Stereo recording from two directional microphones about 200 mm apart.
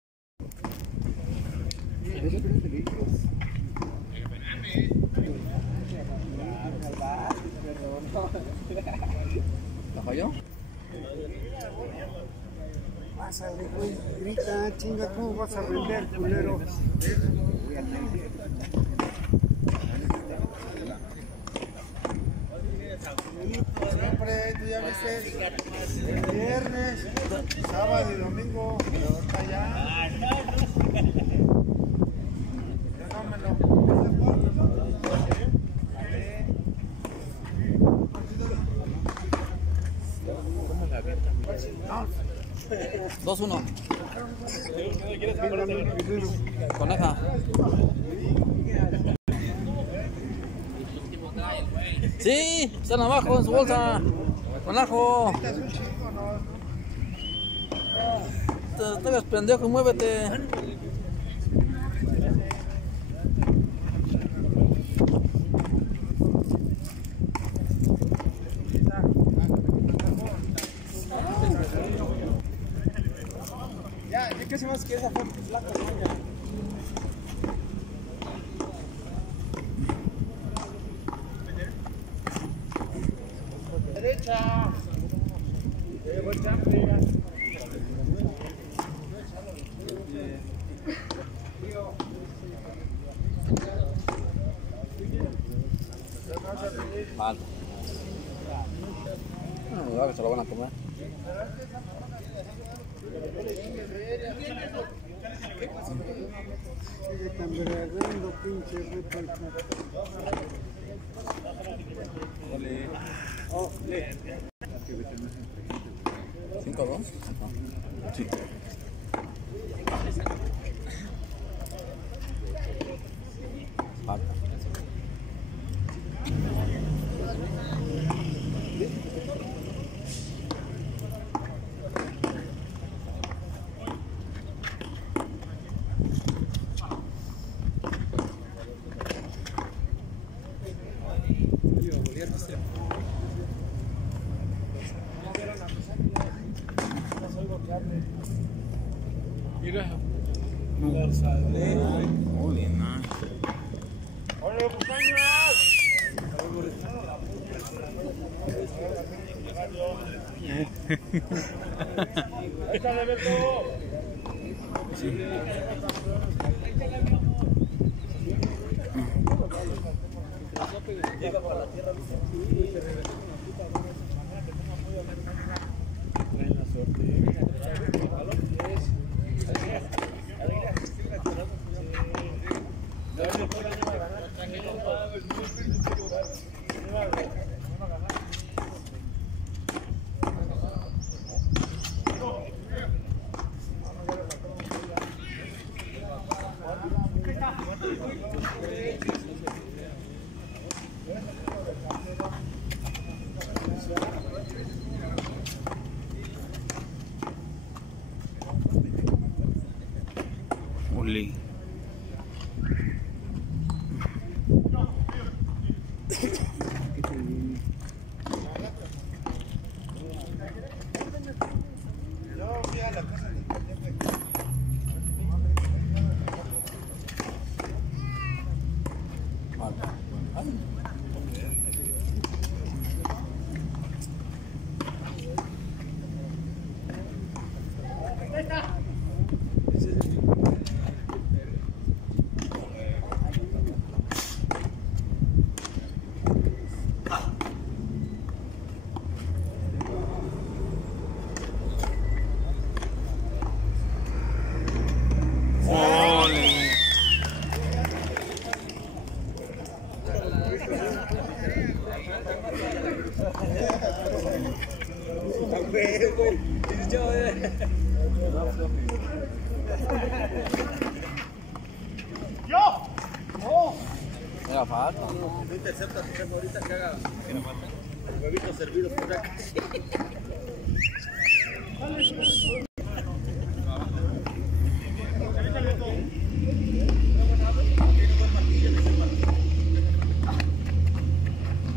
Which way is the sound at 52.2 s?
30° left (ahead or behind).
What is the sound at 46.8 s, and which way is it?
A man's voice, 30° left (ahead or behind).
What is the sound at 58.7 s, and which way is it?
A man's voice, 20° left (ahead or behind).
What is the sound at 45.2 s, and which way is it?
A man's voice, 35° right (ahead or behind).